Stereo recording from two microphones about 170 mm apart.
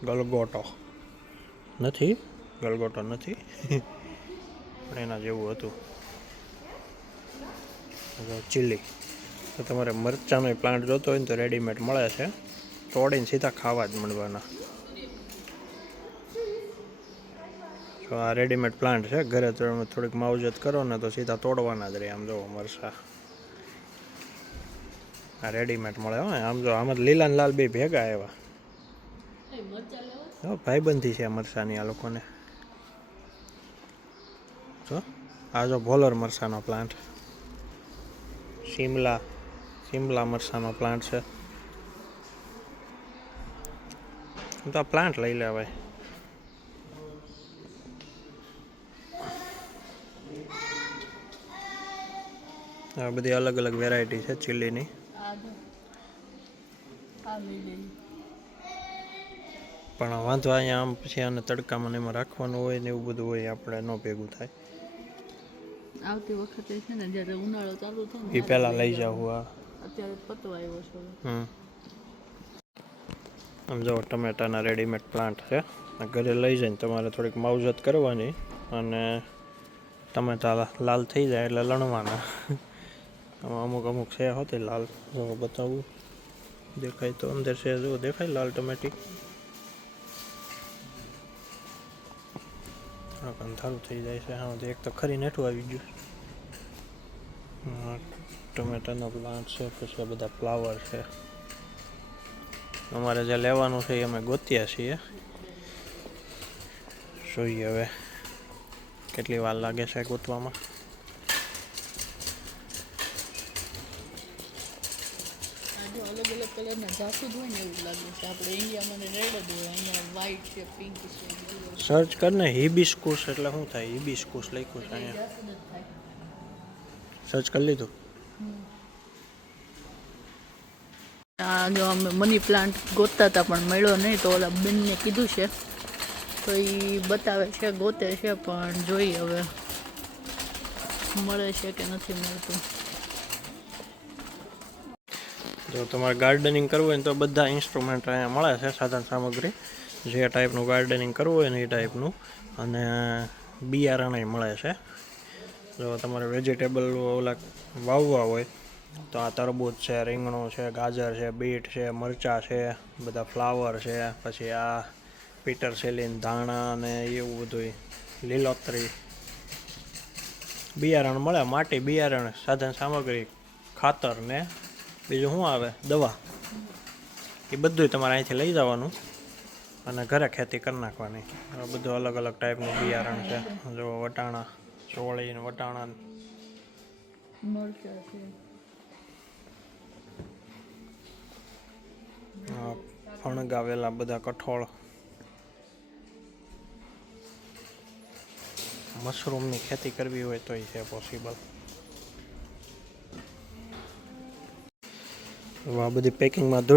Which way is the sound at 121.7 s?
25° right (ahead or behind).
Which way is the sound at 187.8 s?
80° left.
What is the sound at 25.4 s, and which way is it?
Speech, 10° right (ahead or behind).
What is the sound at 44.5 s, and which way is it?
Speech, 15° right (ahead or behind).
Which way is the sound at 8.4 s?
20° right (ahead or behind).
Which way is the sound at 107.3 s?
5° left (ahead or behind).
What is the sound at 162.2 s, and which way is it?
Speech, 15° right (ahead or behind).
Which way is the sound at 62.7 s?
15° right (ahead or behind).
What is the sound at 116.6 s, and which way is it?
Speech, 70° right (ahead or behind).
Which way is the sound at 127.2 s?
25° right (ahead or behind).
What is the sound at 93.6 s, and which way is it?
Speech, 10° left (ahead or behind).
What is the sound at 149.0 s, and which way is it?
Speech, 15° right (ahead or behind).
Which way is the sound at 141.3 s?
10° left (ahead or behind).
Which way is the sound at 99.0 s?
30° right (ahead or behind).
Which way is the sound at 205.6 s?
15° right (ahead or behind).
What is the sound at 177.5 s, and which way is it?
Speech, 5° right (ahead or behind).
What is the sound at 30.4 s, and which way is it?
Speech, 15° right (ahead or behind).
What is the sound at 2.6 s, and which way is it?
Speech, 10° right (ahead or behind).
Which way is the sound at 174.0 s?
10° right (ahead or behind).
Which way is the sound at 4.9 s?
5° right (ahead or behind).